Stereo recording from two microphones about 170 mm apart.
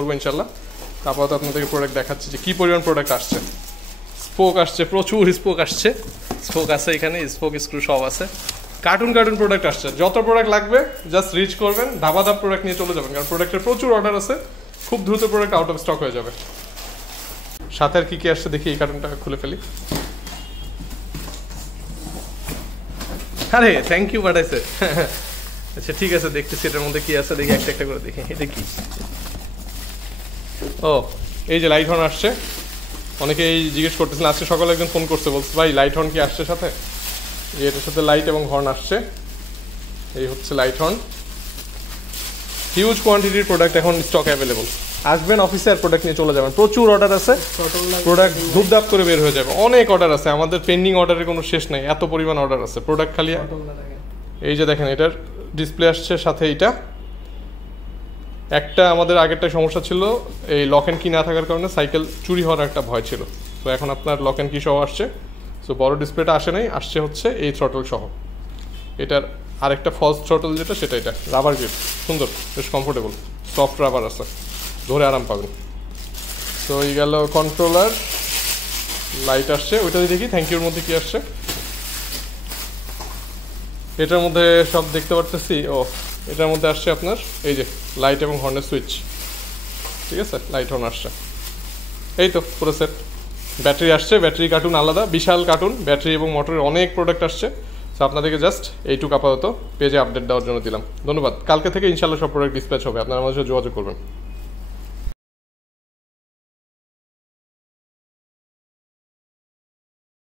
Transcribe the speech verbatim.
করবো ইনশাল্লাহ। তারপর তো আপনাদেরকে প্রোডাক্ট দেখাচ্ছি যে কী পরিমাণ প্রোডাক্ট আসছে। স্পোক আসছে, প্রচুর স্পোক আসছে, স্পোক আছে এখানে, স্পোক স্ক্রু সব আছে, কার্টুন কার্টুন প্রোডাক্ট আসছে। যত প্রোডাক্ট লাগবে জাস্ট রিচ করবেন, ধাবা ধাপ প্রোডাক্ট নিয়ে চলে যাবেন, কারণ প্রোডাক্টের প্রচুর অর্ডার আছে, খুব দ্রুত প্রোডাক্ট আউট অফ স্টক হয়ে যাবে। সাথে আর কী কী আসছে দেখি, এই কার্টুনটা খুলে ফেলি। আরে থ্যাংক ইউ পাঠাইছে। আচ্ছা ঠিক আছে, দেখতেছি এটার মধ্যে কী আছে, দেখি একটা একটা করে দেখি। এটা কি? ও এই যে লাইট হর্ন আসছে। অনেকে এই জিজ্ঞেস করতেছেন, আজকে সকালে একজন ফোন করছে, বলছে ভাই লাইট হর্ন কি আসছে সাথে? যে এটার সাথে লাইট এবং হর্ন আসছে। এই হচ্ছে লাইট হর্ন। হিউজ কোয়ান্টিটির প্রোডাক্ট এখন স্টক অ্যাভেলেবল। আসবেন অফিসে আর প্রোডাক্ট নিয়ে চলে যাবেন, প্রচুর অর্ডার আছে, প্রোডাক্ট ধুপধাপ করে বের হয়ে যাবে। অনেক অর্ডার আছে আমাদের, পেন্ডিং অর্ডারের কোনো শেষ নেই, এত পরিমাণ অর্ডার আছে। প্রোডাক্ট খালি এই যে দেখেন, এটার ডিসপ্লে আসছে সাথে। এইটা একটা আমাদের আগেরটা সমস্যা ছিল, এই লক অ্যান্ড কি না থাকার কারণে সাইকেল চুরি হওয়ার একটা ভয় ছিল। তো এখন আপনার লক অ্যান্ড কি সহ আসছে। সো বড় ডিসপ্লেটা আসে নাই, আসছে হচ্ছে এই থ্রটল সহ। এটার আরেকটা ফলস থ্রটল যেটা, সেটা এটা রাবার গ্রিপ, সুন্দর, বেশ কমফোর্টেবল, সফট রাবার আছে, ধরে আরাম পাবেন। তো এই গেল কন্ট্রোলার, লাইট আসছে। ওইটা দেখি থ্যাংক ইউর মধ্যে কি আসছে। এটার মধ্যে সব দেখতে পারতেছি। ও এটার মধ্যে আসছে আপনার এই যে লাইট এবং হর্নের সুইচ, ঠিক আছে, লাইট হর্ন আসছে। এই তো পুরো সেট। ব্যাটারি আসছে, ব্যাটারি কার্টুন আলাদা, বিশাল কার্টুন, ব্যাটারি এবং মোটরের অনেক প্রোডাক্ট আসছে। সো আপনাদেরকে জাস্ট এইটুকু আপাতত পেজে আপডেট দেওয়ার জন্য দিলাম। ধন্যবাদ। কালকে থেকে ইনশাল্লাহ সব প্রোডাক্ট ডিসপ্যাচ হবে, আপনারা আমাদের সাথে যোগাযোগ করবেন।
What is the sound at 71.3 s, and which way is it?
Speech, 15° left (ahead or behind).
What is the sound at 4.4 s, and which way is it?
Speech, centre (ahead or behind).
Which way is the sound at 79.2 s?
5° left (ahead or behind).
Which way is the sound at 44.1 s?
5° left (ahead or behind).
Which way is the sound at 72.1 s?
5° left (ahead or behind).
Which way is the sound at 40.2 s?
Centre (ahead or behind).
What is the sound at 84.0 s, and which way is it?
Speech, centre (ahead or behind).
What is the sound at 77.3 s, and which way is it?
Speech, 15° left (ahead or behind).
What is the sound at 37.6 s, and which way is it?
Speech, 5° left (ahead or behind).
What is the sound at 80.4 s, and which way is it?
Speech, centre (ahead or behind).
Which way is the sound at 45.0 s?
20° left (ahead or behind).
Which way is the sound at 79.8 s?
15° left (ahead or behind).